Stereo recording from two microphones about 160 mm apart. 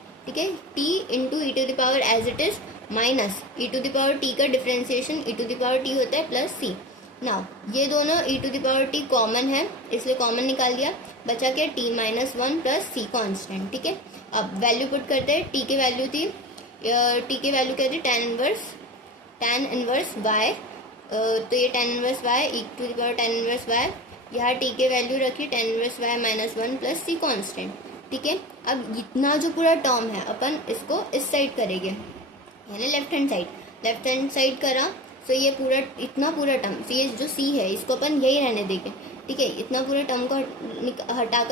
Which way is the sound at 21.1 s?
55° left (ahead or behind).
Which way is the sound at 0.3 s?
55° left (ahead or behind).